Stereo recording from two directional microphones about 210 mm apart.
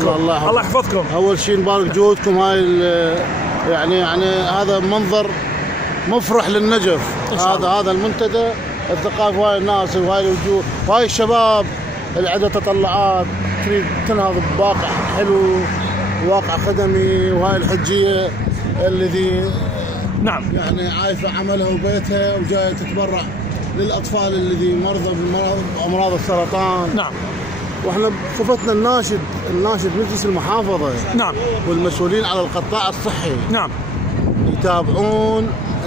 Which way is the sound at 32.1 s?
5° left (ahead or behind).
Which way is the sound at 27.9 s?
10° right (ahead or behind).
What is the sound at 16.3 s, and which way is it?
Speech, 15° right (ahead or behind).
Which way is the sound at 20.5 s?
55° left (ahead or behind).